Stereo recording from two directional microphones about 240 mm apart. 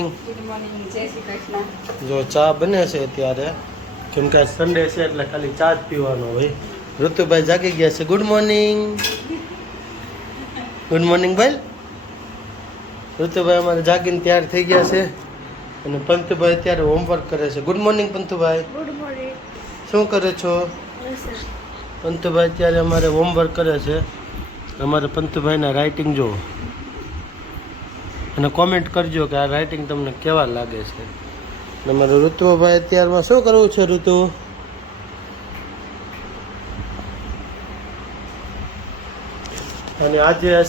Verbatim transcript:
Good morning, જય શ્રી કૃષ્ણ. જો ચા બને છે અત્યારે, કેમ કે સન્ડે છે એટલે ખાલી ચા જ પીવાનો હોય. ઋતુભાઈ જાગી ગયા છે. Good morning. ગુડ મોર્નિંગ ભાઈ. ઋતુભાઈ અમારે જાગીને તૈયાર થઈ ગયા છે અને પંતુભાઈ અત્યારે હોમવર્ક કરે છે. Good morning પંતુભાઈ. Good morning. શું કરે છો? પંતુભાઈ અત્યારે અમારે હોમવર્ક કરે છે. અમારે પંતુભાઈના રાઇટિંગ જુઓ અને કોમેન્ટ કરજો કે આ રાઇટિંગ તમને કેવા લાગે છે. અમારે ઋતુભાઈ અત્યારમાં શું કરવું છે? ઋતુ અને આજે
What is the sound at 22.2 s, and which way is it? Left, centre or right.
A man's voice, centre.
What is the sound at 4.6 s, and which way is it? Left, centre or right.
Speech, centre.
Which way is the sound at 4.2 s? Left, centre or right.
Right.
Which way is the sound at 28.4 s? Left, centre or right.
Centre.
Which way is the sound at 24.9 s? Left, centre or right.
Centre.